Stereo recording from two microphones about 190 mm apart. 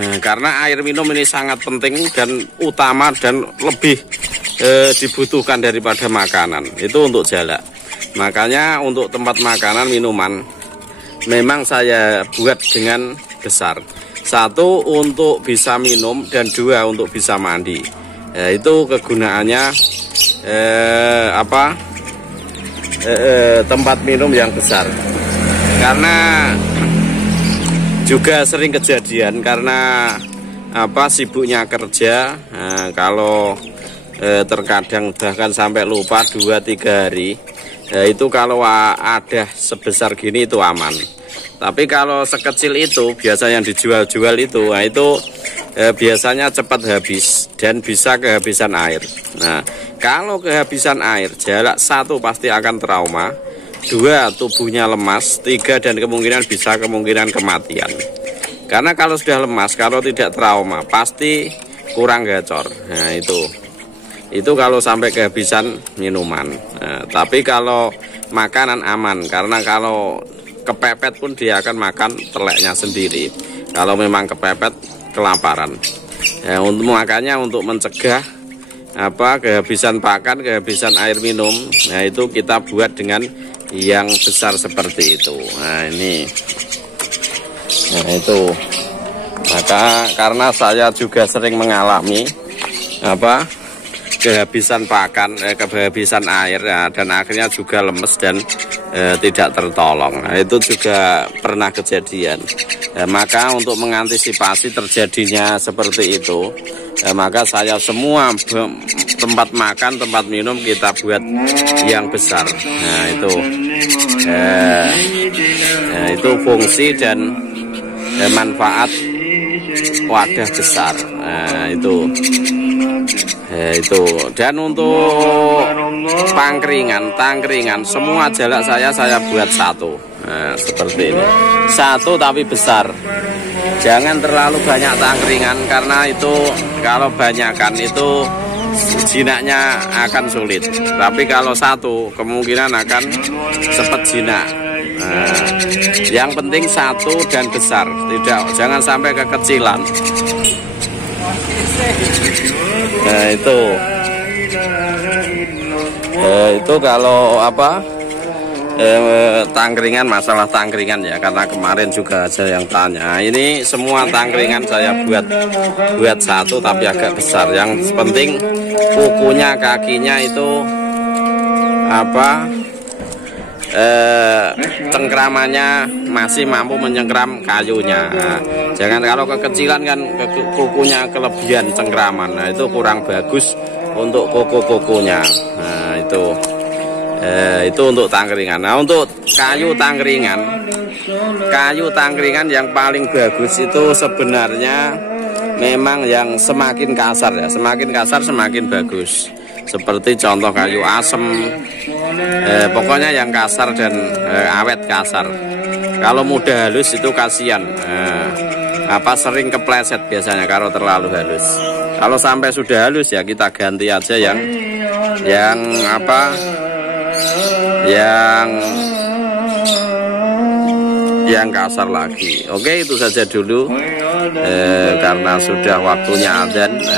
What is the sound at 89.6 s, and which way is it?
Speech, centre (ahead or behind).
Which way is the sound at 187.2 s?
5° right (ahead or behind).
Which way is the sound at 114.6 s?
10° right (ahead or behind).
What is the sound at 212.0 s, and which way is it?
Speech, 10° right (ahead or behind).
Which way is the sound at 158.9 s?
Centre (ahead or behind).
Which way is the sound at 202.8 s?
Centre (ahead or behind).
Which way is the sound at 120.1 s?
Centre (ahead or behind).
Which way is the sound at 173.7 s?
5° right (ahead or behind).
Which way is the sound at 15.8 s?
15° right (ahead or behind).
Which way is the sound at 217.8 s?
5° right (ahead or behind).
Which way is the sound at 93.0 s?
Centre (ahead or behind).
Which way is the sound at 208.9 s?
5° right (ahead or behind).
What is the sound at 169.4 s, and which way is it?
Speech, 5° right (ahead or behind).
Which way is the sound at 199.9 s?
Centre (ahead or behind).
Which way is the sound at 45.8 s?
Centre (ahead or behind).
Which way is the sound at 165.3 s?
70° left (ahead or behind).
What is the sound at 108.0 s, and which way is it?
Speech, centre (ahead or behind).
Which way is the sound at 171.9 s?
5° right (ahead or behind).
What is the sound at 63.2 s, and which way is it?
Speech, centre (ahead or behind).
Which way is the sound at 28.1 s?
5° right (ahead or behind).